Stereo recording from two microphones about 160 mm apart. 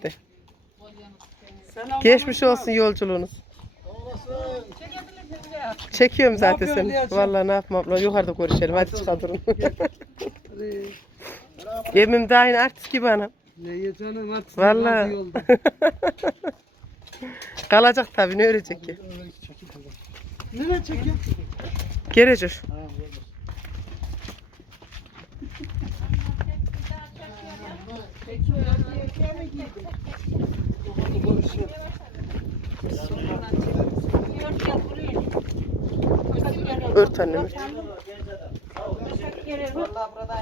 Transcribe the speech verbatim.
Geçmiş olsun yolculuğunuz. Çekiyorum zaten seni. Vallahi ne yapmam abla. Yukarıda görüşelim. Hadi çıkalım. Emim de aynı artist gibi anam. Ne canım artist. Vallahi. Kalacak tabii, ne öğrenecek ki? Nereye çekiyor? Gelecek. Ört annem ört.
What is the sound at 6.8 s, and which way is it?
Speech, 45° left (ahead or behind).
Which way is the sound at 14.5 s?
15° left (ahead or behind).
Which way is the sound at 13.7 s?
90° left.